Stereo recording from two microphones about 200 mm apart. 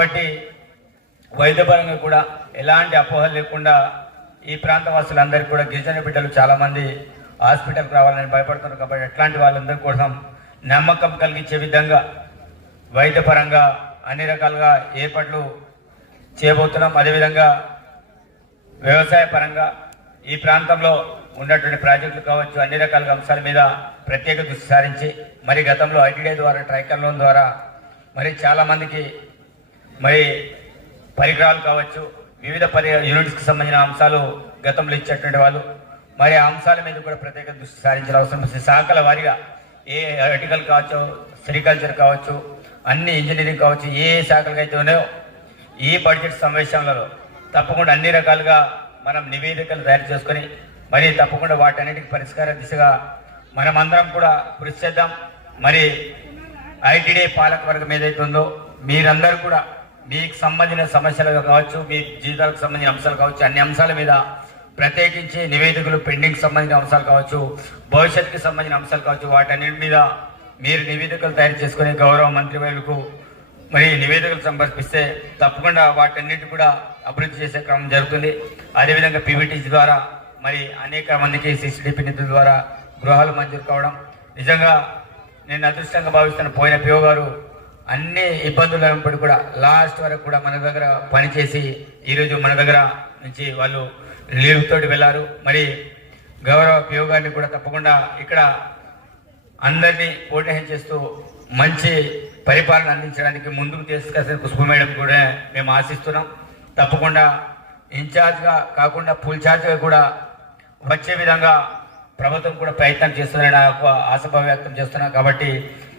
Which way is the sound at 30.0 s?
60° left (ahead or behind).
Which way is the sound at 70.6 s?
55° left (ahead or behind).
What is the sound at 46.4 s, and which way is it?
A man's voice, 55° left (ahead or behind).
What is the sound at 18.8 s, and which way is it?
A man's voice, 60° left (ahead or behind).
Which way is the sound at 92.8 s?
55° left (ahead or behind).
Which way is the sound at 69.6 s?
55° left (ahead or behind).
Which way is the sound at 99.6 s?
55° left (ahead or behind).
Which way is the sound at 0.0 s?
60° left (ahead or behind).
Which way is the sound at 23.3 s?
60° left (ahead or behind).